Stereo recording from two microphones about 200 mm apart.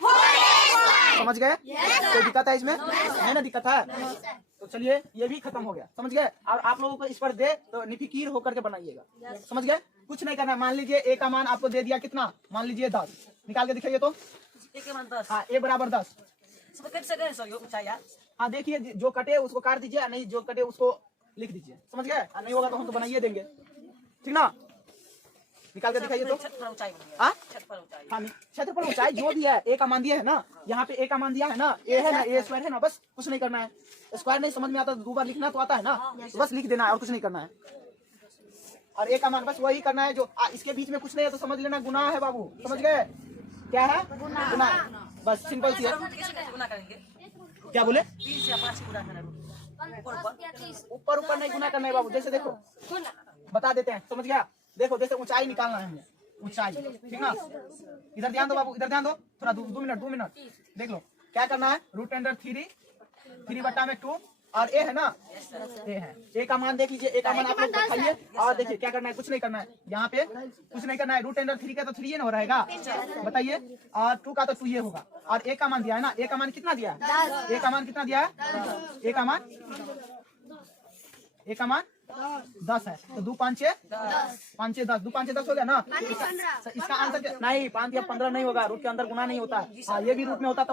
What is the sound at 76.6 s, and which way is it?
A man's voice, 10° right (ahead or behind).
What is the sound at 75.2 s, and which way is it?
Speech, centre (ahead or behind).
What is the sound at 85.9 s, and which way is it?
Speech, 50° left (ahead or behind).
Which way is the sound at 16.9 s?
10° left (ahead or behind).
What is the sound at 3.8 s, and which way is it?
Speech, 35° left (ahead or behind).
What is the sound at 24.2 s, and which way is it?
Speech, 15° right (ahead or behind).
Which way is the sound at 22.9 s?
30° right (ahead or behind).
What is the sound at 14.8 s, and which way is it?
Speech, 10° left (ahead or behind).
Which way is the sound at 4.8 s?
10° right (ahead or behind).